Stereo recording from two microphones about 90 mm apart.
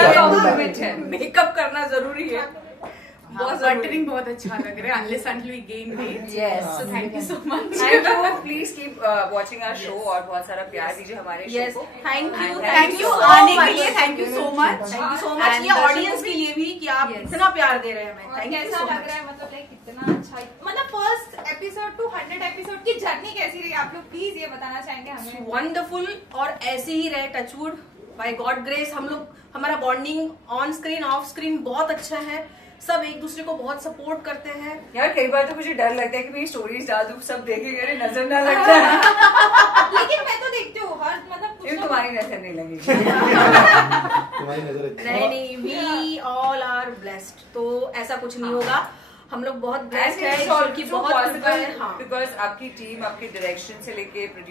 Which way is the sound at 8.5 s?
20° left (ahead or behind).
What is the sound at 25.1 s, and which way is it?
A woman's voice, centre (ahead or behind).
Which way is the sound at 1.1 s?
10° right (ahead or behind).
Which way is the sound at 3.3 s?
Centre (ahead or behind).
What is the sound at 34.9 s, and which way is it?
A woman's voice, 25° left (ahead or behind).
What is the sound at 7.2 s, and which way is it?
A woman's voice, centre (ahead or behind).